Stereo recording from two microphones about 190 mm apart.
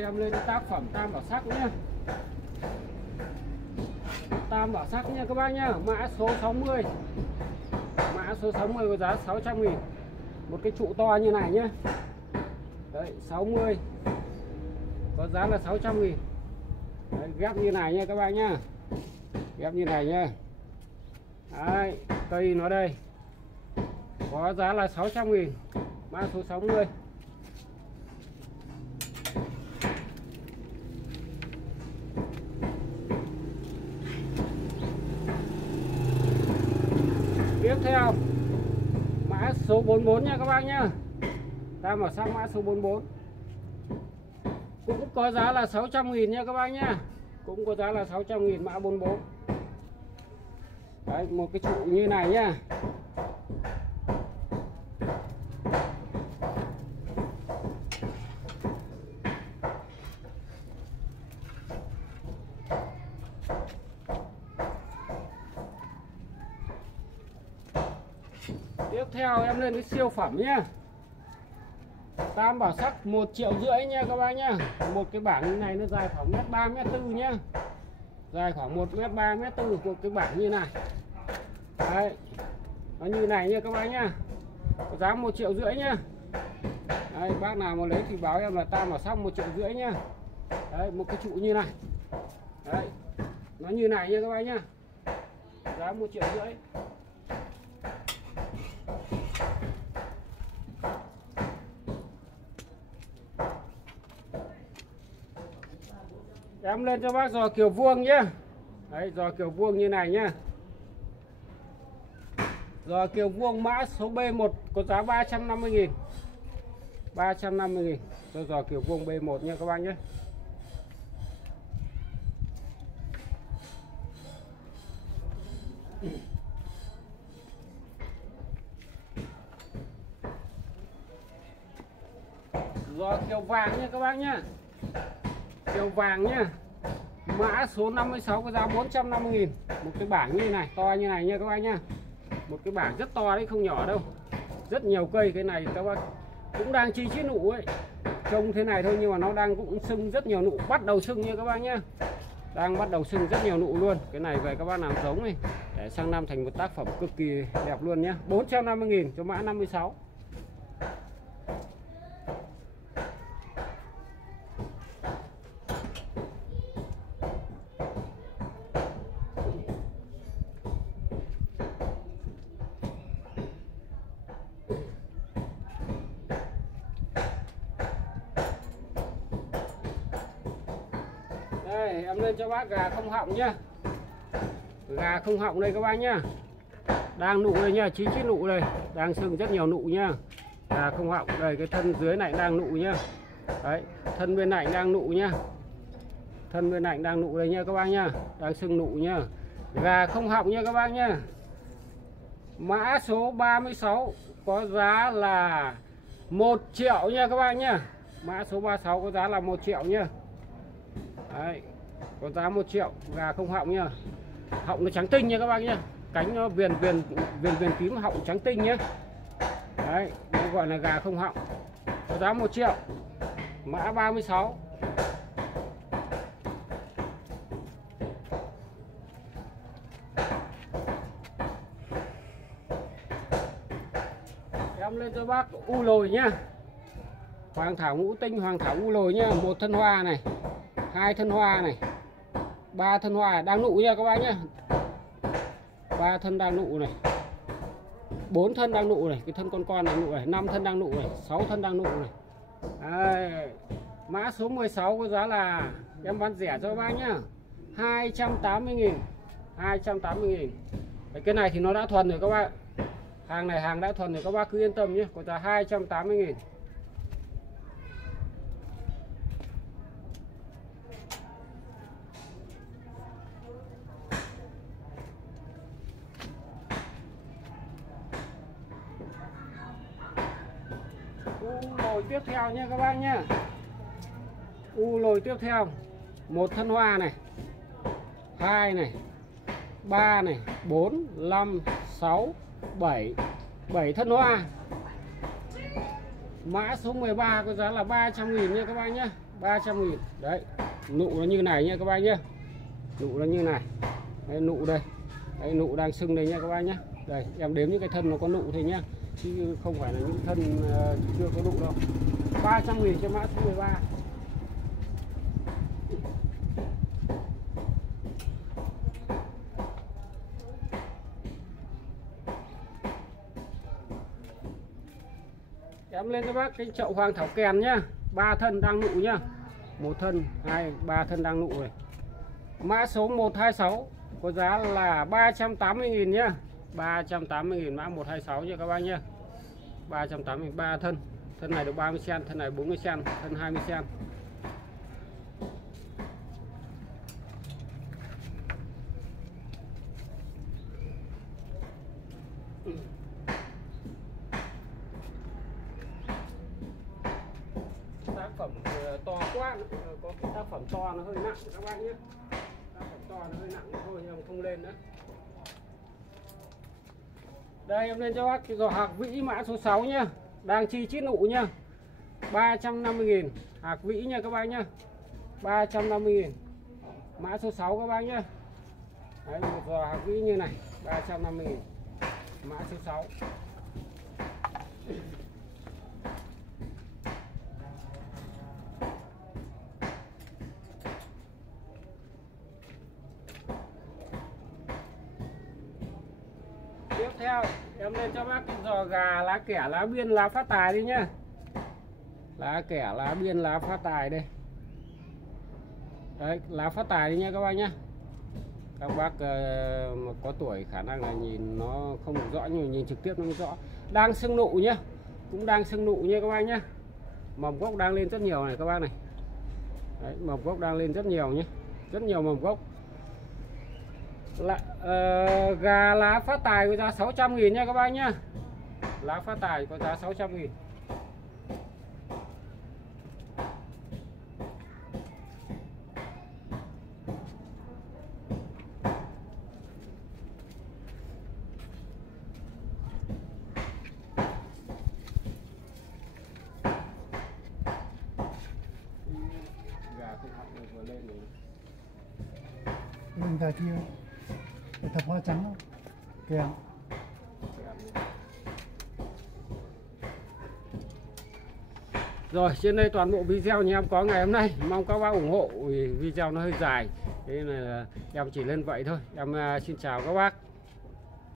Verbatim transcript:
Em lên tác phẩm tam bảo sắc nhé. Tam bảo sắc nha các bác nhá. Mã số sáu mươi. Mã số sáu mươi có giá sáu trăm nghìn. Một cái trụ to như này nhé. Đấy, sáu mươi có giá là sáu trăm nghìn. Đấy, ghép như này nha các bác nhá. Ghép như này nha. Đấy, cây nó đây có giá là sáu trăm nghìn. Mã số sáu mươi. Tiếp theo mã số bốn mươi bốn nha các bác nhá. Tam bảo sắc mã số bốn mươi bốn cũng có giá là sáu trăm nghìn nha các bác nhá. Cũng có giá là sáu trăm nghìn mã bốn mươi bốn. Đấy, một cái trụ như này nhá. Tiếp theo em lên cái siêu phẩm nhá. Tam bảo sắc một triệu rưỡi nha các bác nhá. Một cái bảng như này nó dài khoảng mét ba mét tư nhá. Dài khoảng một mét ba mét tư một cái bảng như này. Đấy, nó như này nha các bác nhá. Giá một triệu rưỡi nhá. Đấy, bác nào mà lấy thì báo em là tam bảo sắc một triệu rưỡi nhá. Đấy, một cái trụ như này. Đấy, nó như này nha các bác nhá. Giá một triệu rưỡi. Em lên cho bác giò kiểu vuông nhé. Đấy, giò kiểu vuông như này nhá. Giò kiểu vuông mã số B một có giá ba trăm năm mươi nghìn. ba trăm năm mươi nghìn cho giò kiểu vuông B một nha các bác nhé. Giò kiểu vàng nha các bác nhé. Kiểu vàng nhá. Mã số năm mươi sáu có giá bốn trăm năm mươi nghìn. Một cái bảng như này, to như này nha các bác nhá. Một cái bảng rất to đấy, không nhỏ đâu. Rất nhiều cây, cái này các bác cũng đang chi chít nụ ấy. Trông thế này thôi nhưng mà nó đang cũng sưng rất nhiều nụ, bắt đầu sưng nha các bác nhá. Đang bắt đầu sưng rất nhiều nụ luôn. Cái này về các bác làm giống này để sang năm thành một tác phẩm cực kỳ đẹp luôn nhá. bốn trăm năm mươi nghìn cho mã năm mươi sáu. Đây, em lên cho bác gà không họng nhá. Gà không họng đây các bác nhá. Đang nụ đây nha, chín chín nụ đây, đang sưng rất nhiều nụ nhá. Gà không họng đây, cái thân dưới này đang nụ nhá. Đấy, thân bên này đang nụ nhá. Thân bên này đang nụ đây nha các bác nhá, đang sưng nụ nhá. Gà không họng nha các bác nhá. Mã số ba mươi sáu có giá là một triệu nha các bác nhá. Mã số ba mươi sáu có giá là một triệu nhá. Đấy, có giá một triệu, gà không họng nhá. Họng nó trắng tinh nha các bác nhá. Cánh nó viền viền viền viền tím, họng trắng tinh nhá. Đấy, nó gọi là gà không họng. Có giá một triệu. Mã ba mươi sáu. Em lên cho bác u lồi nhá. Hoàng thảo ngũ tinh, hoàng thảo u lồi nhá. Một thân hoa này, hai thân hoa này, ba thân hoa đang nụ nha các bác nhá. Ba thân đang nụ này, bốn thân đang nụ này, cái thân con con đang nụ này, năm thân đang nụ này, sáu thân đang nụ này. Đây. Mã số mười sáu có giá là em bán rẻ cho các bác nhá, hai trăm tám mươi nghìn. hai trăm tám mươi nghìn. Cái này thì nó đã thuần rồi các bác. Hàng này hàng đã thuần rồi các bác cứ yên tâm nhé. Có giá hai trăm tám mươi nghìn. U lồi tiếp theo nha các bác nhé. U lồi tiếp theo. Một thân hoa này, hai này, ba này, bốn, năm, sáu, bảy. bảy thân hoa. Mã số mười ba có giá là ba trăm nghìn nha các bác nhé. ba trăm nghìn. Đấy, nụ nó như này nha các bác nhé. Nụ nó như này. Đấy, nụ đây. Đấy, nụ đang sưng đây nha các bác nhé. Đây, em đếm những cái thân nó có nụ thôi nhá, chứ không phải là những thân uh, chưa có nụ đâu. ba trăm nghìn cho mã số mười ba. Em lên các bác cái chậu hoàng thảo kèn nhá. Ba thân đang nụ nhá. Một thân, hai, ba thân đang nụ này. Mã số một hai sáu có giá là ba trăm tám mươi nghìn nhá. ba trăm tám mươi nghìn mã một hai sáu nha các bác nhá. ba trăm tám mươi nghìn, ba thân. Thân này được ba mươi xăng, thân này bốn mươi xăng, thân hai mươi xăng. Tác phẩm to quá, có cái tác phẩm to nó hơi nặng các bác nhé. Tác phẩm to nó hơi nặng thôi nhưng không lên nữa. Đây em lên cho bác cái giò hạc vĩ mã số sáu nhá. Đang chi chít nụ nhá. ba trăm năm mươi nghìn. Hạc vĩ nha các bác nhá. ba trăm năm mươi nghìn. Mã số sáu các bác nhá. Đấy, một giò hạc vĩ như này, ba trăm năm mươi nghìn. Mã số sáu. Tiếp theo em lên cho bác cái giò gà lá kẻ lá biên lá phát tài đi nhá. Lá kẻ lá biên lá phát tài đây. Đấy, lá phát tài đi nha các bác nhá. Các bác uh, mà có tuổi khả năng là nhìn nó không được rõ nhưng mà nhìn trực tiếp nó mới rõ. Đang sưng nụ nhá. Cũng đang sưng nụ nha các bác nhá. Mầm gốc đang lên rất nhiều này các bác này. Đấy, mầm gốc đang lên rất nhiều nhé. Rất nhiều mầm gốc. Là, uh, gà lá phát tài có giá sáu trăm nghìn nha các bác nhá. Lá phát tài có giá sáu trăm nghìn. Gà không học vừa lên rồi. Mình gà kia thập hoa trắng không? Kèm. Rồi trên đây toàn bộ video nhà em có ngày hôm nay. Mong các bác ủng hộ vì video nó hơi dài. Thế nên là em chỉ lên vậy thôi. Em xin chào các bác.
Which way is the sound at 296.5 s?
15° right (ahead or behind).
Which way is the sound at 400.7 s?
15° right (ahead or behind).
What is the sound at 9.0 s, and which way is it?
Speech, centre (ahead or behind).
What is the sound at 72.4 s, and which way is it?
Speech, 25° right (ahead or behind).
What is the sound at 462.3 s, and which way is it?
Speech, 5° right (ahead or behind).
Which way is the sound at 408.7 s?
20° right (ahead or behind).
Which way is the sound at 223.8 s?
Centre (ahead or behind).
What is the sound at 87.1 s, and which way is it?
Speech, 20° right (ahead or behind).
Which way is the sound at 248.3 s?
25° right (ahead or behind).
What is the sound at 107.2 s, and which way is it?
A man's voice, centre (ahead or behind).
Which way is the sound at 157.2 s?
15° right (ahead or behind).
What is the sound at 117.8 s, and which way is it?
A man's voice, 15° right (ahead or behind).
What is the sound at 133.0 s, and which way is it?
A man's voice, 10° right (ahead or behind).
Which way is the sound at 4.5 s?
20° right (ahead or behind).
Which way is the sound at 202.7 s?
10° right (ahead or behind).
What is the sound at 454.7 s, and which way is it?
Speech, 50° right (ahead or behind).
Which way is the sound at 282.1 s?
10° right (ahead or behind).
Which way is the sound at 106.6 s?
15° left (ahead or behind).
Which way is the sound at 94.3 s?
15° right (ahead or behind).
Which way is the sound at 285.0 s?
10° right (ahead or behind).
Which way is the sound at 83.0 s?
15° right (ahead or behind).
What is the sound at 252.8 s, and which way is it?
Speech, 15° right (ahead or behind).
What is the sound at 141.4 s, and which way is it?
Speech, 15° right (ahead or behind).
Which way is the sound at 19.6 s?
25° right (ahead or behind).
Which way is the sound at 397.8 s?
10° right (ahead or behind).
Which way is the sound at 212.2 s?
10° right (ahead or behind).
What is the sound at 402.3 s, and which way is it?
Speech, 20° right (ahead or behind).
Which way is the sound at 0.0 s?
15° right (ahead or behind).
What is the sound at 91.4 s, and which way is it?
Speech, 20° right (ahead or behind).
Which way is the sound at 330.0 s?
15° right (ahead or behind).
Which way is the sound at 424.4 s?
10° right (ahead or behind).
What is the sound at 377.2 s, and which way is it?
Speech, 15° right (ahead or behind).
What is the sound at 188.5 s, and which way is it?
Speech, 10° right (ahead or behind).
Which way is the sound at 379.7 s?
15° right (ahead or behind).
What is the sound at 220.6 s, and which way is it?
Speech, 15° right (ahead or behind).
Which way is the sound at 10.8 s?
15° right (ahead or behind).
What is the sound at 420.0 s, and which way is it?
Speech, 20° right (ahead or behind).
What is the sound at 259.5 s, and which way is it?
Speech, 5° right (ahead or behind).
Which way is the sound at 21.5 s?
10° right (ahead or behind).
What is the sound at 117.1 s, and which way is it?
A man's voice, 10° right (ahead or behind).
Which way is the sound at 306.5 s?
20° right (ahead or behind).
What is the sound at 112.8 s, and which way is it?
A man's voice, 10° right (ahead or behind).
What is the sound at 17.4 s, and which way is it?
Speech, 15° right (ahead or behind).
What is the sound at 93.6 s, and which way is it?
Speech, 15° right (ahead or behind).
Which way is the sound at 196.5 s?
10° right (ahead or behind).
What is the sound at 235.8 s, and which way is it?
Speech, 10° right (ahead or behind).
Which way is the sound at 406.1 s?
20° right (ahead or behind).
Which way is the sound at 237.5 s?
15° right (ahead or behind).